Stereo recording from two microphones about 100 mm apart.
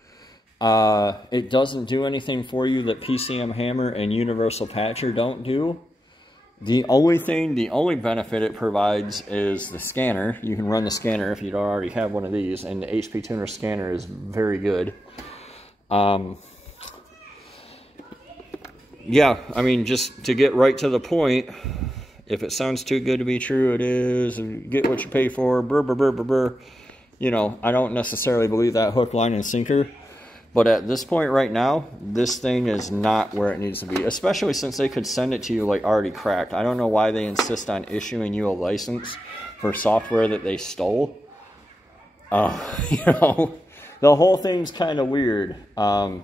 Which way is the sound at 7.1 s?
20° left (ahead or behind).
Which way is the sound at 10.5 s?
30° left (ahead or behind).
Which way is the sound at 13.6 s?
25° right (ahead or behind).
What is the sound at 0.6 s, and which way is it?
Speech, 40° left (ahead or behind).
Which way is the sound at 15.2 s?
90° left.